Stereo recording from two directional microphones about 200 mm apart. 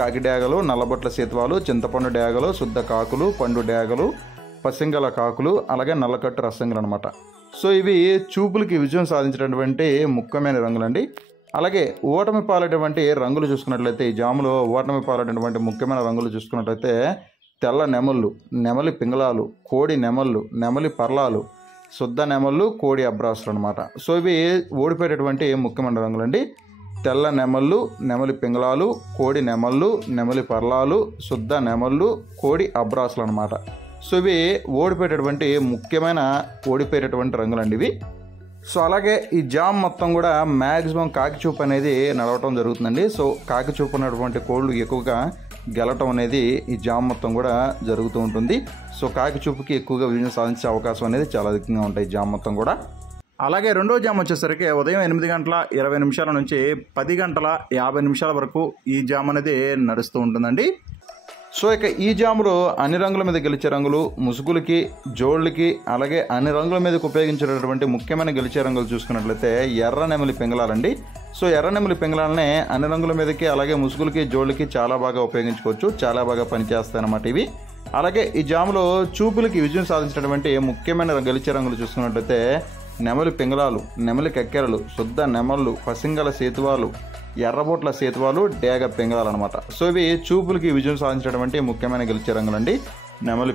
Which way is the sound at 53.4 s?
25° right (ahead or behind).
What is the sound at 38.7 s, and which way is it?
Speech, 15° right (ahead or behind).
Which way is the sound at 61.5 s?
Centre (ahead or behind).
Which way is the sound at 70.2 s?
Centre (ahead or behind).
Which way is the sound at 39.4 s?
Centre (ahead or behind).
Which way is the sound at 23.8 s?
Centre (ahead or behind).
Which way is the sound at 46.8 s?
Centre (ahead or behind).